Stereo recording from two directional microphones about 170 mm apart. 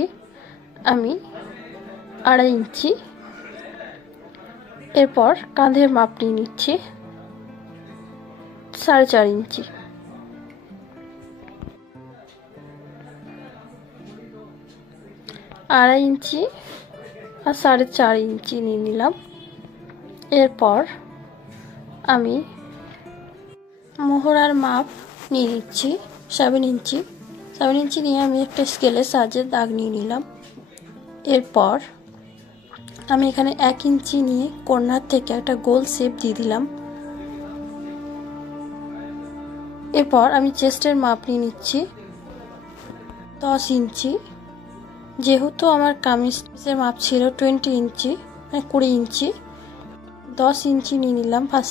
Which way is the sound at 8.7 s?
10° left (ahead or behind).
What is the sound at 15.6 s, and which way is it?
A woman's voice, 15° left (ahead or behind).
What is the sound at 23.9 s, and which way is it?
Speech, 15° left (ahead or behind).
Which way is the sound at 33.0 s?
15° left (ahead or behind).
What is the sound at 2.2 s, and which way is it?
A woman's voice, 15° left (ahead or behind).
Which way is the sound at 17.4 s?
10° left (ahead or behind).